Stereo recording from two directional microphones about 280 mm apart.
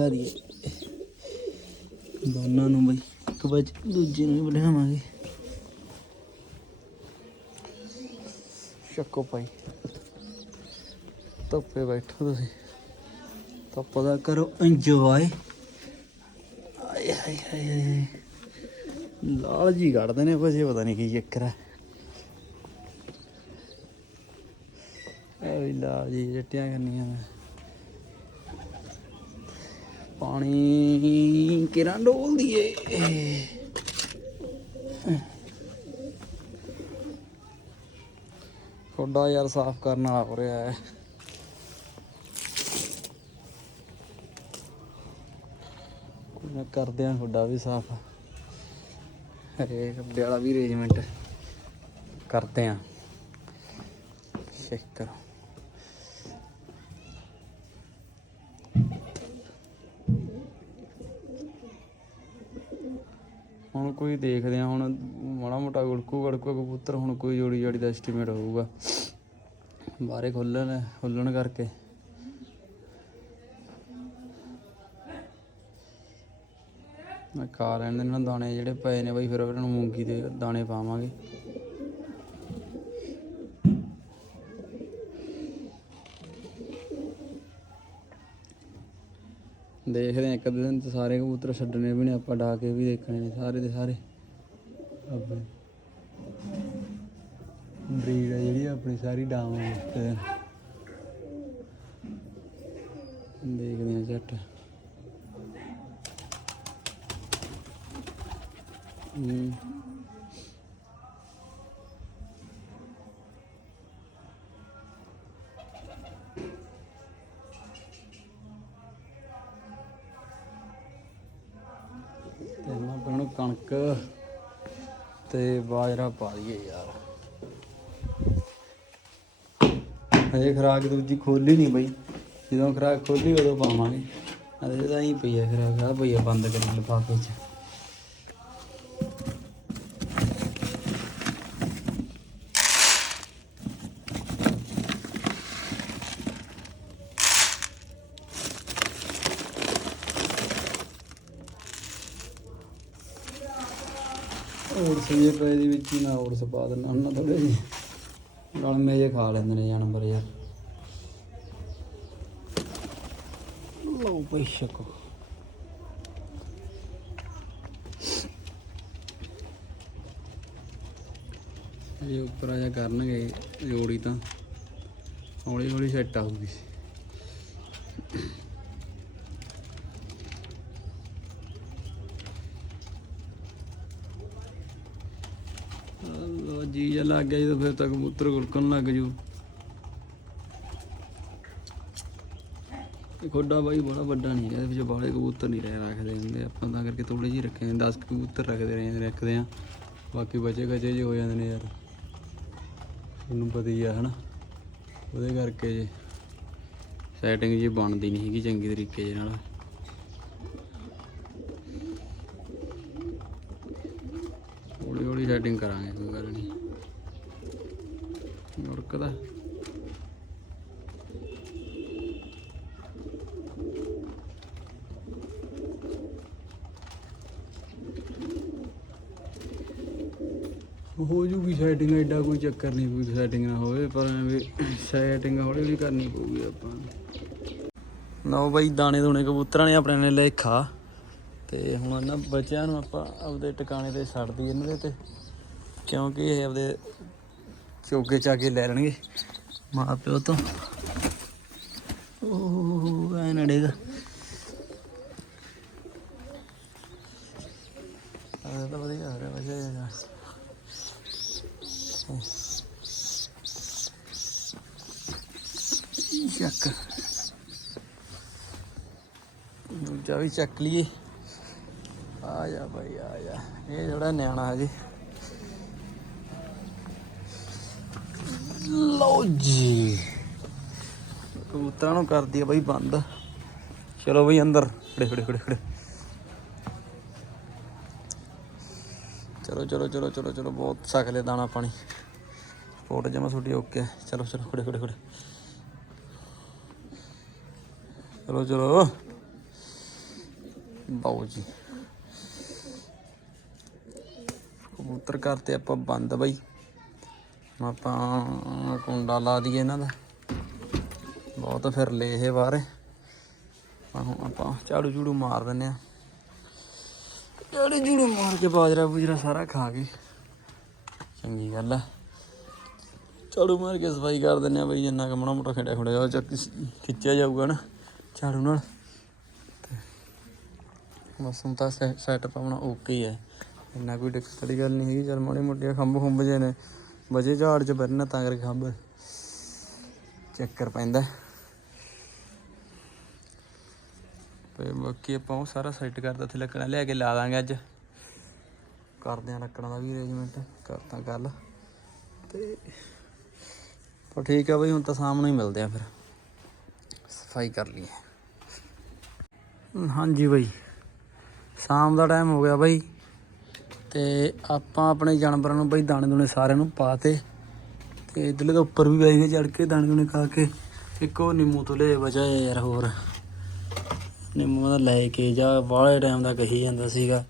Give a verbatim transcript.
ਦੋਨਾਂ ਨੂੰ ਬਈ ਇੱਕ ਬਾਅਦ ਦੂਜੇ ਨੂੰ ਵੀ ਬਿਠਾਵਾਂਗੇ। ਚੱਕੋ ਭਾਈ ਧੁੱਪੇ ਬੈਠੋ ਤੁਸੀਂ, ਧੁੱਪ ਦਾ ਕਰੋ ਇੰਜੋਏ। ਆਏ ਹਾਏ ਹਾਏ ਲਾਲ ਜੀ ਕੱਢਦੇ ਨੇ ਕੁਝ, ਪਤਾ ਨਹੀਂ ਕੀ ਚੱਕਰ ਹੈ। ਇਹ ਲਾਲ ਜੀ ਜੱਟੀਆਂ ਕਰਨੀਆਂ ਨੇ। ਪਾਣੀ ਕਿਰਾਂ ਡੋਲ ਦੀਏ। ਥੋੜਾ ਯਾਰ ਸਾਫ਼ ਕਰਨ ਵਾਲਾ ਹੋ ਰਿਹਾ ਹੈ। ਮੈਂ ਕਰਦੇ ਹਾਂ ਥੋੜਾ ਵੀ ਸਾਫ਼। ਹਰੇ ਕੱਪੜੇ ਵਾਲਾ ਵੀ ਅਰੇਂਜਮੈਂਟ ਕਰਦੇ ਹਾਂ। ਚੈੱਕ ਕਰੋ ਹੁਣ ਕੋਈ ਦੇਖਦੇ ਹਾਂ। ਹੁਣ ਮਾੜਾ ਮੋਟਾ ਗੁੜਕੂ ਗੜਕੂ ਕਬੂਤਰ ਹੁਣ ਕੋਈ ਜੋੜੀ ਜਾੜੀ ਦਾ ਐਸਟੀਮੇਟ ਹੋਊਗਾ। ਬਾਹਰੇ ਖੋਲ੍ਹਣ ਖੋਲ੍ਹਣ ਕਰਕੇ ਮੈਂ ਖਾ ਲੈਣ ਇਹਨਾਂ ਦਾਣੇ ਜਿਹੜੇ ਪਏ ਨੇ ਬਈ, ਫਿਰ ਉਹਨਾਂ ਨੂੰ ਮੂੰਗੀ ਦੇ ਦਾਣੇ ਪਾਵਾਂਗੇ। ਦੇਖਦੇ ਹਾਂ ਇੱਕ ਦਿਨ ਤੇ ਸਾਰੇ ਕਬੂਤਰ ਛੱਡਣੇ ਵੀ ਨੇ ਆਪਾਂ, ਡਾ ਕੇ ਵੀ ਦੇਖਣੇ ਨੇ ਸਾਰੇ ਦੇ ਸਾਰੇ। ਬਰੀਡ ਹੈ ਜਿਹੜੀ ਆਪਣੀ ਸਾਰੀ ਡਾਵਾਂਗੇ ਇੱਕ ਦਿਨ, ਦੇਖਦੇ ਹਾਂ ਝੱਟ। ਤੇ ਮੈਂ ਆਪਾਂ ਨੂੰ ਕਣਕ ਤੇ ਬਾਜਰਾ ਪਾ ਦਈਏ ਯਾਰ। ਹਜੇ ਖੁਰਾਕ ਦੂਜੀ ਖੋਲੀ ਨਹੀਂ ਬਈ, ਜਦੋਂ ਖੁਰਾਕ ਖੋਲੀ ਉਦੋਂ ਪਾਵਾਂਗੇ। ਅਜੇ ਤਾਂ ਹੀ ਪਈ ਹੈ ਖੁਰਾਕ, ਆ ਪਈ ਹੈ ਬੰਦ ਕਰੀ ਲਿਫਾਫੇ 'ਚ। ओट्स भी पे मैं ओट्स पा देना ना थोड़े जी गलमे जे खा लेंदे ने जानवर यार। लो भाई छको ये उपर आया करनगे जोड़ी तो हौली हौली सैट आऊगी। जी लग गया तो फिर तक कबूतर गुलकन लग जू। ਖੋਡਾ ਬਾਈ ਬੜਾ ਵੱਡਾ ਨਹੀਂ ਹੈਗਾ, ਇਹਦੇ ਵਿੱਚ ਬਾਲੇ ਕਬੂਤਰ ਨਹੀਂ ਰਹੇ ਰੱਖਦੇ ਹੁੰਦੇ ਆਪਾਂ, ਤਾਂ ਕਰਕੇ ਥੋੜ੍ਹੇ ਜਿਹੇ ਰੱਖੇ ਨੇ, ਦਸ ਕਬੂਤਰ ਰੱਖਦੇ ਰਹੇ ਰੱਖਦੇ ਹਾਂ, ਬਾਕੀ ਬਚੇ ਕਚੇ ਜਿਹੇ ਹੋ ਜਾਂਦੇ ਨੇ ਯਾਰ, ਤੁਹਾਨੂੰ ਪਤਾ ਹੀ ਆ ਹੈ ਨਾ, ਉਹਦੇ ਕਰਕੇ ਜੇ ਸੈਟਿੰਗ ਜੀ ਬਣਦੀ ਨਹੀਂ ਹੈਗੀ ਚੰਗੀ ਤਰੀਕੇ ਦੇ ਨਾਲ। ਹੌਲੀ ਹੌਲੀ ਸੈਟਿੰਗ ਕਰਾਂਗੇ, ਕੋਈ ਗੱਲ ਨਹੀਂ। ਮੁੜਕਦਾ ਹੋ ਜੂਗੀ ਸੈਟਿੰਗ, ਐਡਾ ਕੋਈ ਚੱਕਰ ਨਹੀਂ, ਕੋਈ ਸੈਟਿੰਗ ਨਾ ਹੋਵੇ, ਪਰ ਐਵੇਂ ਸੈਟਿੰਗ ਹੌਲੀ ਹੌਲੀ ਕਰਨੀ ਪਊਗੀ ਆਪਾਂ। ਨਾ ਬਾਈ ਦਾਣੇ ਦੂਣੇ ਕਬੂਤਰਾਂ ਨੇ ਆਪਣੇ ਨੇ ਲੈ ਖਾ, ਤੇ ਹੁਣ ਇਹਨਾਂ ਬੱਚਿਆਂ ਨੂੰ ਆਪਾਂ ਆਪਦੇ ਟਿਕਾਣੇ 'ਤੇ ਛੱਡ ਦਈਏ ਇਹਨਾਂ ਦੇ 'ਤੇ, ਕਿਉਂਕਿ ਇਹ ਆਪਦੇ ਚੋਗੇ ਚਾਗੇ ਲੈ ਲੈਣਗੇ ਮਾਂ ਪਿਓ ਤੋਂ। ਉਹ ਐ ਨੜੇਗਾ ਤਾਂ ਵਧੀਆ ਆ ਰਿਹਾ ਵੈਸੇ। ਚੱਕ ਦੂਜਾ ਵੀ ਚੱਕ ਲਈਏ। ਆ ਜਾ ਭਾਈ ਆ ਜਾ, ਇਹ ਥੋੜਾ ਨਿਆਣਾ ਹਜੇ। ਲਓ ਜੀ ਕਬੂਤਰਾਂ ਨੂੰ ਕਰਦੀ ਆ ਬਾਈ ਬੰਦ। ਚਲੋ ਬਈ ਅੰਦਰ ਖੜੇ ਖੜੇ ਖੜੇ ਖੜੇ ਚਲੋ ਚਲੋ ਚਲੋ ਚਲੋ ਚਲੋ ਬਹੁਤ ਛਕ ਲਿਆ ਦਾਣਾ ਪਾਣੀ, ਸਪੋਰਟ ਜਮਾ ਤੁਹਾਡੀ ਓਕੇ। ਚਲੋ ਚਲੋ ਖੜੇ ਖੜੇ ਖੜੇ ਚਲੋ ਚਲੋ ਬਾਊ ਜੀ। ਕਬੂਤਰ ਕਰਤੇ ਆਪਾਂ ਬੰਦ ਬਾਈ, ਆਪਾਂ ਕੁੰਡਾ ਲਾ ਦਈਏ ਇਹਨਾਂ ਦਾ, ਬਹੁਤ ਫਿਰ ਲੈ ਇਹ ਬਾਹਰ। ਹੁਣ ਆਪਾਂ ਝਾੜੂ ਝੂੜੂ ਮਾਰ ਦਿੰਦੇ ਹਾਂ, ਝਾੜੂ ਝੂੜੂ ਮਾਰ ਕੇ ਬਾਜਰਾ ਬੂਜਰਾ ਸਾਰਾ ਖਾ ਕੇ ਚੰਗੀ ਗੱਲ ਆ। ਝਾੜੂ ਮਾਰ ਕੇ ਸਫਾਈ ਕਰ ਦਿੰਦੇ ਹਾਂ ਬਈ, ਜਿੰਨਾ ਕੁ ਮਾੜਾ ਮੋਟਾ ਖੇਡਿਆ ਖੁੜਿਆ ਚੱਕ ਖਿੱਚਿਆ ਜਾਊਗਾ ਨਾ ਝਾੜੂ ਨਾਲ। ਅਤੇ ਬਸ ਹੁਣ ਤਾਂ ਸੈ ਸੈਟਅਪ ਆਪਣਾ ਓਕੇ ਹੀ ਹੈ, ਇੰਨਾ ਕੋਈ ਦਿੱਕਤ ਵਾਲੀ ਗੱਲ ਨਹੀਂ ਹੈਗੀ। ਚੱਲ ਮਾੜੀ ਮੋਟੀਆਂ ਖੰਭ ਖੁੰਭ ਜੇ ਨੇ ਵਜੇ ਝਾੜ 'ਚ ਬਹਿਣਾ, ਤਾਂ ਕਰਕੇ ਖੰਭ ਚੱਕਰ ਪੈਂਦਾ। ਅਤੇ ਬਾਕੀ ਆਪਾਂ ਉਹ ਸਾਰਾ ਸੈੱਟ ਕਰਦਾ, ਉੱਥੇ ਲੱਕੜਾਂ ਲਿਆ ਕੇ ਲਾ ਦਾਂਗੇ। ਅੱਜ ਕਰਦੇ ਹਾਂ ਲੱਕੜਾਂ ਦਾ ਵੀ ਅਰੇਂਜਮੈਂਟ, ਕਰਦਾ ਗੱਲ। ਅਤੇ ਪਰ ਠੀਕ ਆ ਬਈ, ਹੁਣ ਤਾਂ ਸਾਹਮਣੇ ਹੀ ਮਿਲਦੇ ਆ, ਫਿਰ ਸਫਾਈ ਕਰ ਲਈਏ। ਹਾਂਜੀ ਬਾਈ ਸ਼ਾਮ ਦਾ ਟਾਈਮ ਹੋ ਗਿਆ ਬਾਈ, ਅਤੇ ਆਪਾਂ ਆਪਣੇ ਜਾਨਵਰਾਂ ਨੂੰ ਬਾਈ ਦਾਣੇ ਦੂਣੇ ਸਾਰਿਆਂ ਨੂੰ ਪਾ ਤੇ, ਅਤੇ ਇੱਧਰਲੇ ਤਾਂ ਉੱਪਰ ਵੀ ਬਹਿ ਗਏ ਚੜ੍ਹ ਕੇ ਦਾਣੇ ਦੂਣੇ ਖਾ ਕੇ। ਇੱਕ ਉਹ ਨਿੰਮੂ ਤੋਂ ਲੈ ਬਚਾ ਯਾਰ, ਹੋਰ ਨਿੰਮੂ ਦਾ ਲੈ ਕੇ ਜਾ ਬਾਹਲੇ ਟਾਈਮ ਦਾ ਕਹੀ ਜਾਂਦਾ ਸੀਗਾ,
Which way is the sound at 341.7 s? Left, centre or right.
Centre.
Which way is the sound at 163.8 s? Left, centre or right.
Right.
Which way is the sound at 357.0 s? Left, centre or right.
Centre.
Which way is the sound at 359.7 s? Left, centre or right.
Centre.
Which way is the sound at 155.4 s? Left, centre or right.
Centre.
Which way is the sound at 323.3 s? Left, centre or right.
Centre.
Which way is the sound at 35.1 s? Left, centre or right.
Centre.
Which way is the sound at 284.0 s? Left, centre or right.
Centre.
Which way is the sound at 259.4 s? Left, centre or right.
Centre.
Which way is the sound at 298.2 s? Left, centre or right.
Centre.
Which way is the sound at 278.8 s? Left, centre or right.
Left.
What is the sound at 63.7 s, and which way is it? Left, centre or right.
Speech, centre.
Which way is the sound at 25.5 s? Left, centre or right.
Centre.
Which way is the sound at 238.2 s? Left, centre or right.
Centre.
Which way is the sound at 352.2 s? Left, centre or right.
Centre.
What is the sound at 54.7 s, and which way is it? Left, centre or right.
Speech, centre.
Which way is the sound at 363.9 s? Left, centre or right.
Centre.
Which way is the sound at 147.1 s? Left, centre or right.
Centre.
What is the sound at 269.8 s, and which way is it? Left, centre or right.
Speech, centre.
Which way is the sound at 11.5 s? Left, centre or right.
Centre.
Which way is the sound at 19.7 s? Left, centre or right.
Centre.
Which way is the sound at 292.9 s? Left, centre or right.
Centre.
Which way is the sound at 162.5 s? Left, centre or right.
Centre.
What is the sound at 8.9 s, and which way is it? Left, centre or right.
A man's voice, centre.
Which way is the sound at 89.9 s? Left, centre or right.
Centre.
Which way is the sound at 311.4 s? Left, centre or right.
Centre.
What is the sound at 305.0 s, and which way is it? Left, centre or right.
A man's voice, centre.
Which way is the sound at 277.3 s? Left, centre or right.
Centre.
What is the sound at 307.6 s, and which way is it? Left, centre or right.
Speech, centre.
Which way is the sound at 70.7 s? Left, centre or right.
Centre.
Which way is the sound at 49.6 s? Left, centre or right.
Centre.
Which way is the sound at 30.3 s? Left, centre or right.
Centre.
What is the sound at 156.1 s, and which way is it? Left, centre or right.
A man's voice, right.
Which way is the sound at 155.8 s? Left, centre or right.
Centre.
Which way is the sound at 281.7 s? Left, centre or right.
Centre.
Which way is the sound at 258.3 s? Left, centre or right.
Left.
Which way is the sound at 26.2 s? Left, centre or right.
Left.